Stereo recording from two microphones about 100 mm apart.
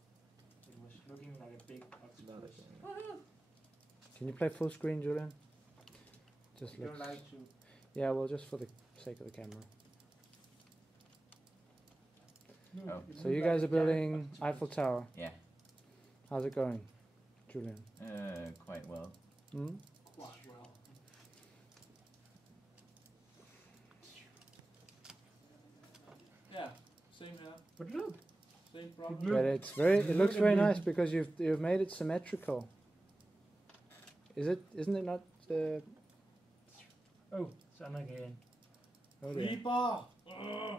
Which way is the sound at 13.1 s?
10° left (ahead or behind).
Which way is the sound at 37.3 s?
5° left (ahead or behind).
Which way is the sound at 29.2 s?
10° left (ahead or behind).